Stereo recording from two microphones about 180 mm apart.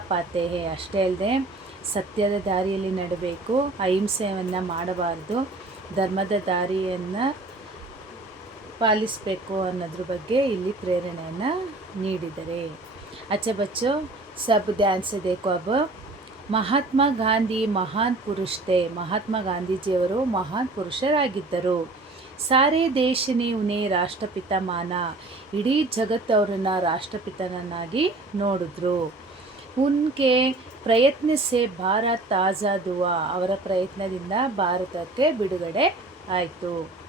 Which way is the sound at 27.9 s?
30° right (ahead or behind).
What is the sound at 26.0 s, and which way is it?
Speech, 30° right (ahead or behind).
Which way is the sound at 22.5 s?
30° right (ahead or behind).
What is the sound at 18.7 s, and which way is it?
Speech, 30° right (ahead or behind).